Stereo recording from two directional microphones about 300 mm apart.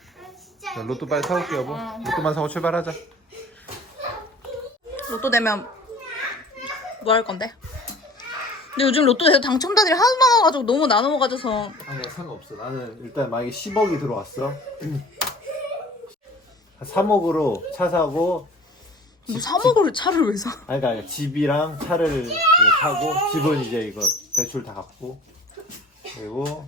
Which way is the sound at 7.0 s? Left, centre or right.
Centre.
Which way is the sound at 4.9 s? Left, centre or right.
Centre.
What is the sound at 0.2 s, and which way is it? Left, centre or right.
A child's voice, centre.